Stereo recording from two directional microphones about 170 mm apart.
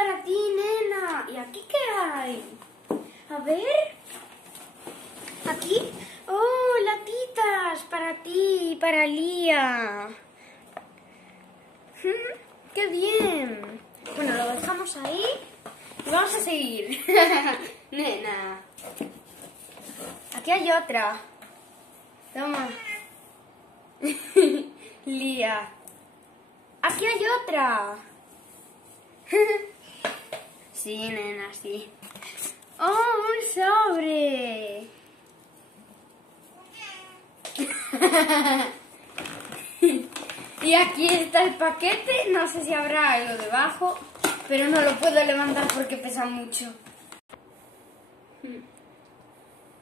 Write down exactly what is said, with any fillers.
Para ti, nena. ¿Y aquí qué hay? A ver. Aquí. ¡Oh, latitas! Para ti, para Lía. ¡Qué bien! Bueno, lo dejamos ahí y vamos a seguir. Nena. Aquí hay otra. Toma. Lía. Aquí hay otra. Sí, nena, sí. ¡Oh, un sobre! Y aquí está el paquete. No sé si habrá algo debajo, pero no lo puedo levantar porque pesa mucho.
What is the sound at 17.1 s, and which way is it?
A woman's voice, 60° left (ahead or behind).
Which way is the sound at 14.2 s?
15° left (ahead or behind).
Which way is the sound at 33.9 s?
5° left (ahead or behind).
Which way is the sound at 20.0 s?
15° left (ahead or behind).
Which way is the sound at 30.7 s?
5° left (ahead or behind).